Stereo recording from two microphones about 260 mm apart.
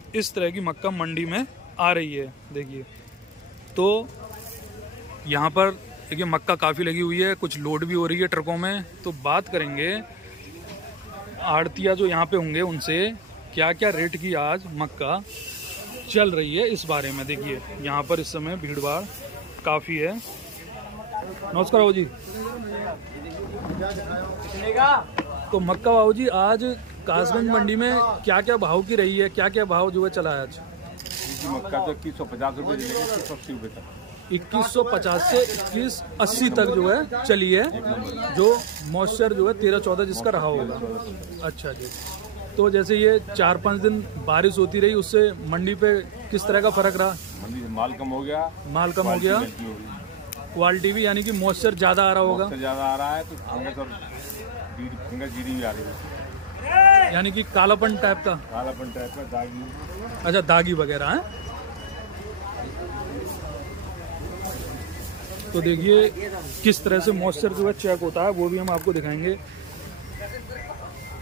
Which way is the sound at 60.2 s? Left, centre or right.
Centre.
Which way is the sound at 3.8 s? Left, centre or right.
Centre.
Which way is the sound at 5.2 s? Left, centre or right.
Centre.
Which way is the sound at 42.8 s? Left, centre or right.
Centre.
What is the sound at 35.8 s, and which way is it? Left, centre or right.
Speech, centre.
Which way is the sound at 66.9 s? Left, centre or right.
Centre.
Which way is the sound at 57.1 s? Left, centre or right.
Centre.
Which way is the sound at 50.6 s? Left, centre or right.
Centre.